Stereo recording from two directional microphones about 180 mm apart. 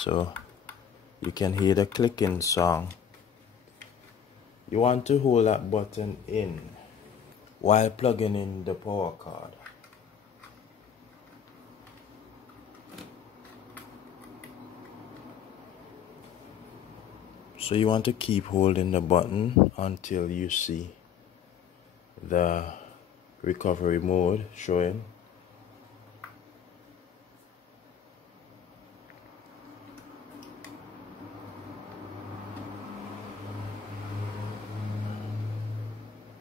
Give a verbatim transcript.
so you can hear the clicking sound. You want to hold that button in while plugging in the power cord. So you want to keep holding the button until you see the recovery mode showing.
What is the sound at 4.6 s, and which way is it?
Speech, 40° left (ahead or behind).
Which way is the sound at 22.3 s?
45° left (ahead or behind).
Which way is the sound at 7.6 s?
40° left (ahead or behind).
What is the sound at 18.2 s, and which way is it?
Speech, 35° left (ahead or behind).